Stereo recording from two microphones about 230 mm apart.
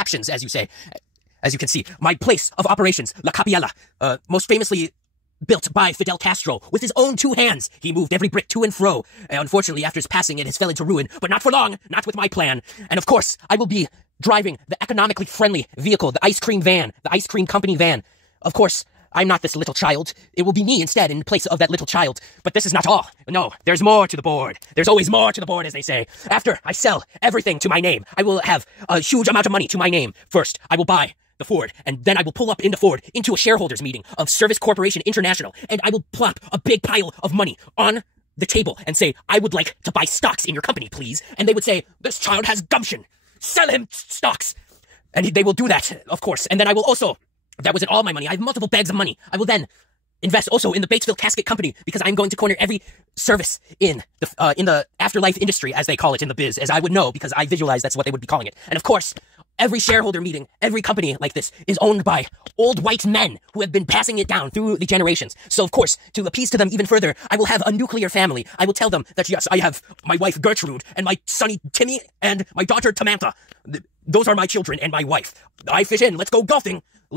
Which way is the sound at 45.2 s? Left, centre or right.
Left.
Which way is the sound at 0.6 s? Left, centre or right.
Left.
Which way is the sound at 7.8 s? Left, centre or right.
Left.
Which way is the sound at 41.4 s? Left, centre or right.
Left.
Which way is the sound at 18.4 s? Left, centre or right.
Left.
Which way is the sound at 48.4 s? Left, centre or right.
Centre.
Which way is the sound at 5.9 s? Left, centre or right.
Centre.